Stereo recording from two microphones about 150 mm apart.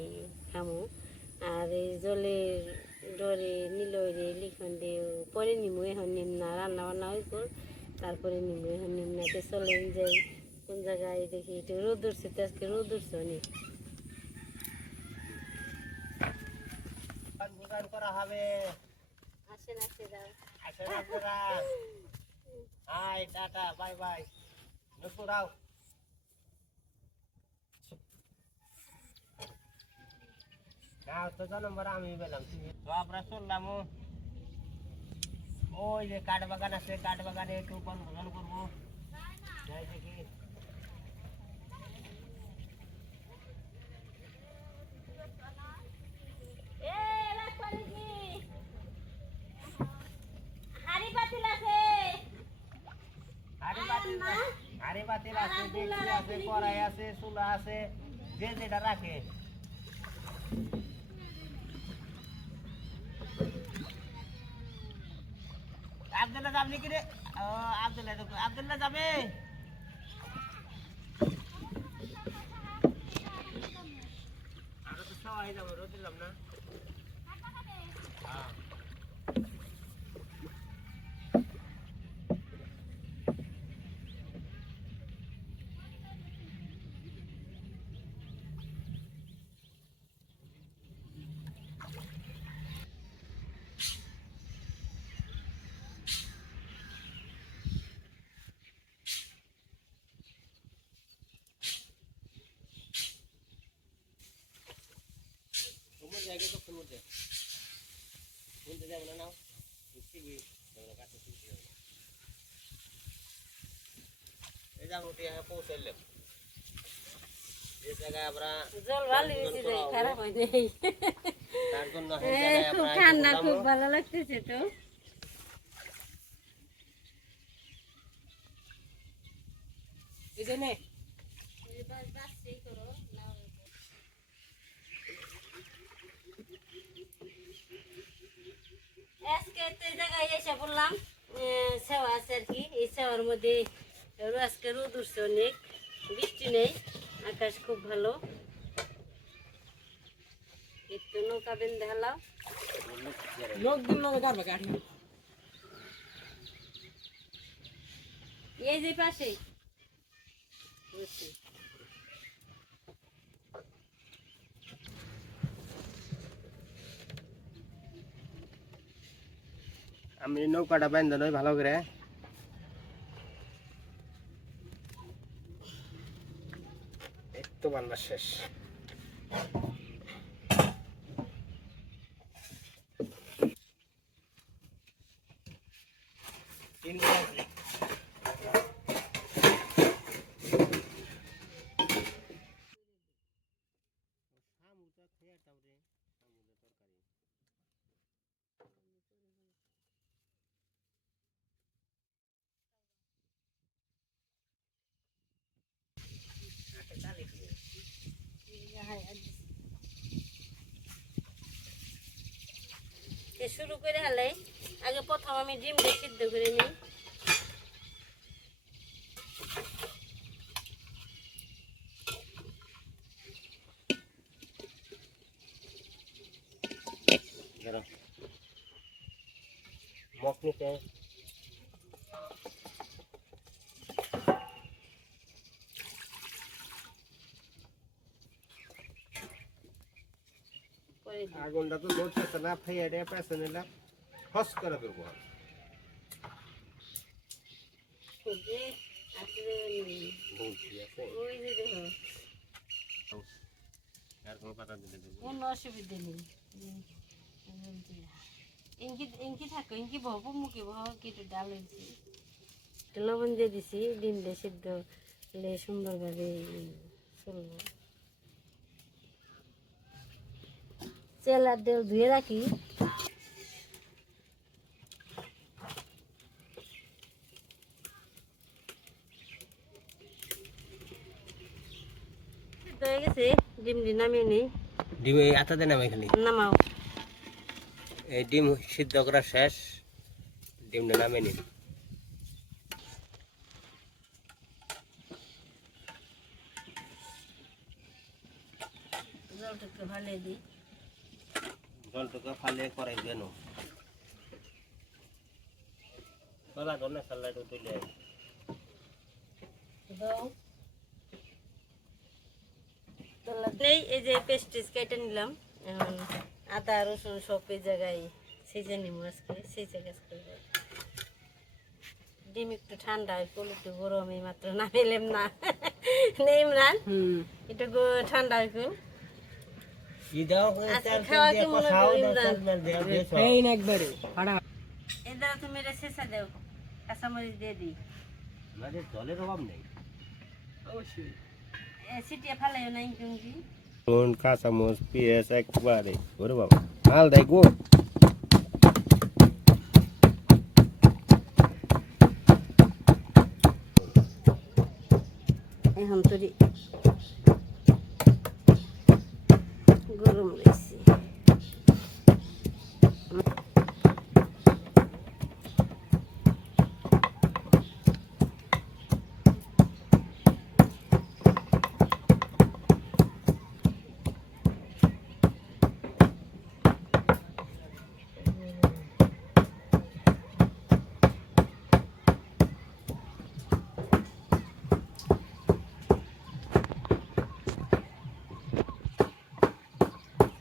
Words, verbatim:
খামো আর এই জলের ডরে নিল রে লিখন দে পরে নিমু এখন নিম না রান্না বান্না হইব তারপরে নিমু এখন নিম না চলেন যাই কোন জায়গায় দেখি একটু রোদ উঠছে তো আজকে রোদ উঠছে অনেক গুগান করা হবে আসেন আসে দাও আসেন আপনারা হাই টাটা বাই বাই নসুরাও নাও তো নম্বর আমি বললাম তো আমরা চললাম ওই যে কাঠ বাগান আছে কাঠ বাগানে একটু বনভোজন করবো যাই দেখি হাড়ি পাতিল আছে ডেকচি আছে কড়াই আছে চুলা আছে যে যেটা রাখে আব্দুল্লাহ যাবনি কি রে ও আব্দুল্লাহ আব্দুল্লাহ যাবে আমরা তো সবাই যাবো রোদ দিলাম না হ্যাঁ जाएगा तो फोन दे फोन दे जाओ ना इसकी भी जरा काट के दियो ए जा रोटी है पहुंच ले ये जगह अपना जल वाली से खराब हो जाए तार को ना है जगह अपना खाना खूब ভালো লাগতেছে তো इधर ने बस बस सही करो ना আজকে তো জায়গায় এসে বললাম সেবা আছে আর কি এই সেবার মধ্যে আজকে রোদ উঠছে অনেক বৃষ্টি নেই আকাশ খুব ভালো একটু নৌকা বেঁধে হালাও লোক দিন লোক করবে গাড়ি এই যে পাশে আমি নৌকাটা বেঁধে নই ভালো করে একটু বান্না শেষ Talik niya. শুরু করে হালাই আগে প্রথম আমি ডিমটা সিদ্ধ করে নিই। মকনিতে আগুনটা তো ধরতেছে না, ফাইয়াটা পেছনে না ফস করে দেবো। কোনো অসুবিধা নেই, ইনকি ইনকি থাকো, ইনকি বহ মুখে বহ কিছু ডাল হয়েছি, লবণ দিয়ে দিছি, ডিমটা সিদ্ধ হলে সুন্দরভাবে চলবো। তেল আর দেল ধুয়ে রাখি। হয়ে গেছে, ডিম দিয়ে নামিয়ে নেই। ডিম আটা দিয়ে নামাই খালি নামাও। এই ডিম সিদ্ধ করা শেষ, ডিমটা নামিয়ে নিন। জলটা একটু ভালো দিই, জলটুকু ফালে করাই দেন। কলা ধরনের সালাড তুলে নেই। এই যে পেস্টিস কেটে নিলাম, এখন আদা রসুন সব এই জায়গায় সেজে নিব। আজকে সেজে গাছ করবো। ডিম একটু ঠান্ডা, ফুল একটু গরম, এই মাত্র নামিলাম না নেই ইমরান, একটু ঠান্ডা হইকুল। তুমি শেষা দেও, কাঁচামরিচ দিয়ে দিই। জলের অভাব নেই, সিটিয়ে ফালাইও নাই কিন্তু কাঁচামরিচ পেঁয়াজ একবারে ওরে বাবা হাল দেয় গো। এখন তোরি গরম রয়েছে,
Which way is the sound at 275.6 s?
10° left (ahead or behind).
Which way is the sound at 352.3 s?
15° left (ahead or behind).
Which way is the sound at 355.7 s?
15° right (ahead or behind).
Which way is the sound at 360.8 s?
60° left (ahead or behind).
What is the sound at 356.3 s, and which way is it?
Music, 60° left (ahead or behind).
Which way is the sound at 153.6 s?
35° left (ahead or behind).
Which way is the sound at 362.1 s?
55° left (ahead or behind).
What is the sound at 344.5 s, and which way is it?
Speech, 45° left (ahead or behind).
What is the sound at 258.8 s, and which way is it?
Speech, 5° right (ahead or behind).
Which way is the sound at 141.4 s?
10° left (ahead or behind).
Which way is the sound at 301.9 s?
10° left (ahead or behind).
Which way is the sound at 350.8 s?
10° left (ahead or behind).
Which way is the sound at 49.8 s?
5° left (ahead or behind).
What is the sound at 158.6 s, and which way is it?
A woman's voice, 65° right (ahead or behind).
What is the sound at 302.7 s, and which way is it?
Speech, 10° left (ahead or behind).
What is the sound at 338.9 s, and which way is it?
Speech, centre (ahead or behind).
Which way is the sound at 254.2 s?
10° left (ahead or behind).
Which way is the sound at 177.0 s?
Centre (ahead or behind).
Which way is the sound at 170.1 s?
Centre (ahead or behind).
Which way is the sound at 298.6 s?
Centre (ahead or behind).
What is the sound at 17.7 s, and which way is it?
Speech, 25° left (ahead or behind).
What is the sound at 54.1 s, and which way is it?
Children playing, 10° right (ahead or behind).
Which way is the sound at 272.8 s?
30° right (ahead or behind).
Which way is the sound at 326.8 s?
20° right (ahead or behind).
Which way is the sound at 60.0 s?
20° right (ahead or behind).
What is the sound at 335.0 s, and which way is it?
A woman's voice, 5° left (ahead or behind).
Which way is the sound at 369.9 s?
10° left (ahead or behind).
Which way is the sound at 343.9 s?
45° left (ahead or behind).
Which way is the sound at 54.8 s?
10° left (ahead or behind).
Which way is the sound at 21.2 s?
20° left (ahead or behind).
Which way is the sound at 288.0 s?
90° left.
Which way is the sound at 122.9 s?
85° left.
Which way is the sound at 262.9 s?
5° right (ahead or behind).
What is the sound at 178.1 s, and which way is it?
Speech, 10° left (ahead or behind).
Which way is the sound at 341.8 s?
5° left (ahead or behind).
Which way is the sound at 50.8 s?
10° right (ahead or behind).